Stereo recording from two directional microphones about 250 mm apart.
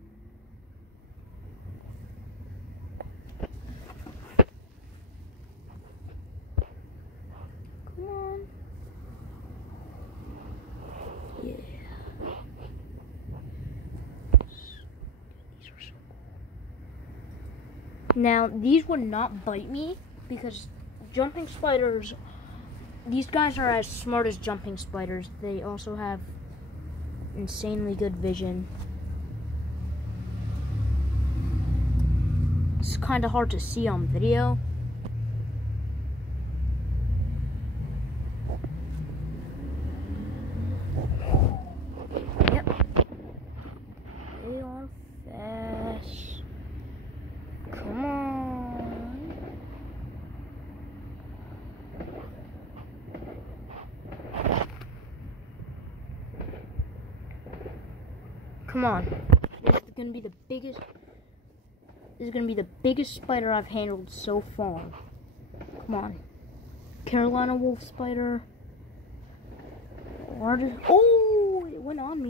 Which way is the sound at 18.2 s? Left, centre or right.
Left.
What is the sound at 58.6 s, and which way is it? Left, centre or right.
Speech, centre.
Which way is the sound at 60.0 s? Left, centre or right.
Centre.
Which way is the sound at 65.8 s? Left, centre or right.
Left.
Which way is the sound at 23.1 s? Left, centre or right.
Left.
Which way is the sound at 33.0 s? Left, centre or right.
Centre.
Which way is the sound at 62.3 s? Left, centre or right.
Left.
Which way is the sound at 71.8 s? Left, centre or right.
Left.